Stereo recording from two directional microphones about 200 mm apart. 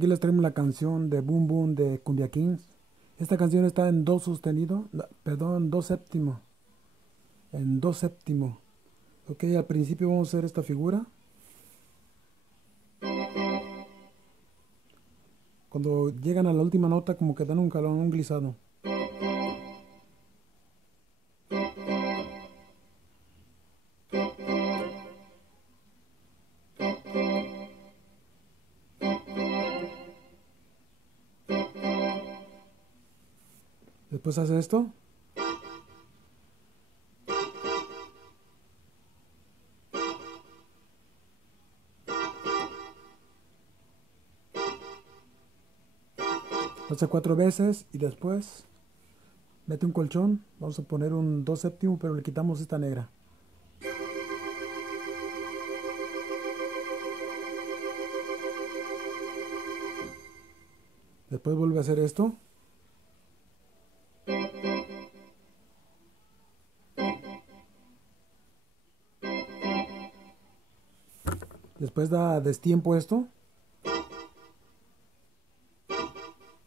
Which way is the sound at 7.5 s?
20° right (ahead or behind).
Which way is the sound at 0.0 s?
20° right (ahead or behind).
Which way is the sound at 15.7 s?
35° right (ahead or behind).